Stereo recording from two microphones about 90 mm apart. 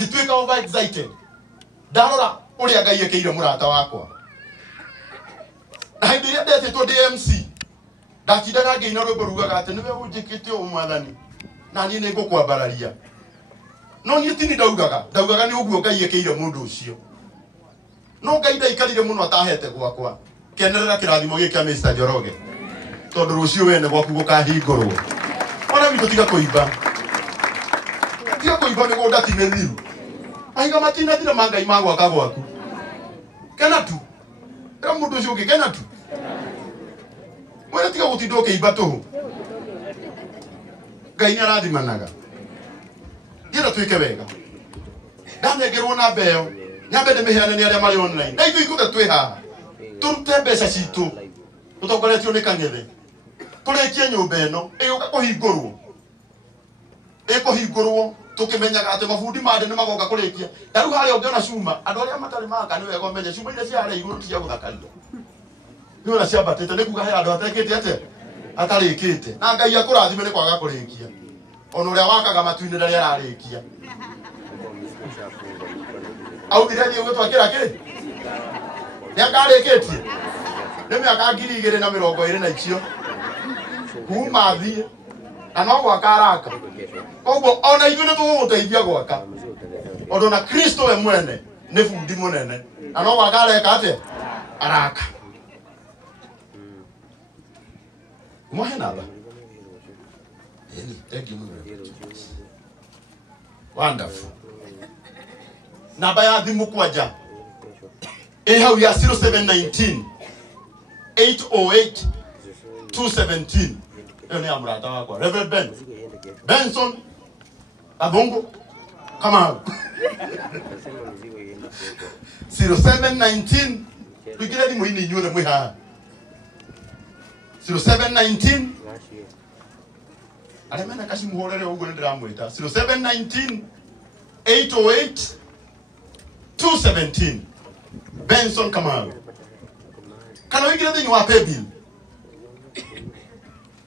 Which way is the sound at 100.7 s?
40° right (ahead or behind).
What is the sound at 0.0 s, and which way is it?
A man's voice, 40° right (ahead or behind).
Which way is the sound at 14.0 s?
40° right (ahead or behind).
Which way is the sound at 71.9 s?
40° right (ahead or behind).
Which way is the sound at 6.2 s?
35° right (ahead or behind).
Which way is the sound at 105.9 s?
40° right (ahead or behind).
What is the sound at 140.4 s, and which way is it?
A man's voice, 40° right (ahead or behind).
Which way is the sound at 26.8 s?
45° left (ahead or behind).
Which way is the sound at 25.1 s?
40° left (ahead or behind).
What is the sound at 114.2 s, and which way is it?
A man's voice, 30° right (ahead or behind).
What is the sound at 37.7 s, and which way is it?
A man's voice, 40° right (ahead or behind).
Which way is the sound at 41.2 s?
40° right (ahead or behind).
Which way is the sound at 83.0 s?
35° left (ahead or behind).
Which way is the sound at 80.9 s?
35° right (ahead or behind).